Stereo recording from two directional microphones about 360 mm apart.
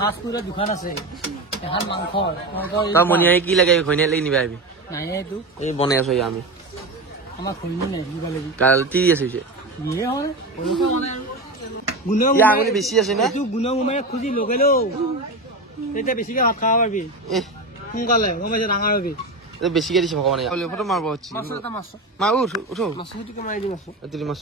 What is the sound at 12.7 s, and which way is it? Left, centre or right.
A man's voice, centre.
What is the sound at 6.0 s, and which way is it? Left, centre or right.
A man's voice, centre.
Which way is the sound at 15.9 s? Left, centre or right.
Left.